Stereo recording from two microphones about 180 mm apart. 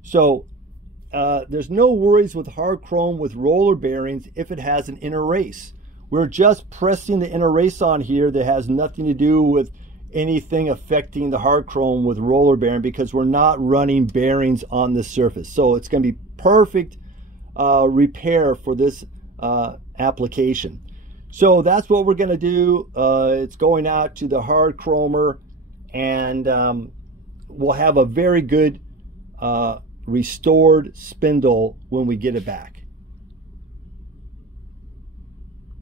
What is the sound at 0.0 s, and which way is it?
Speech, 45° right (ahead or behind).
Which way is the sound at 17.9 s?
45° right (ahead or behind).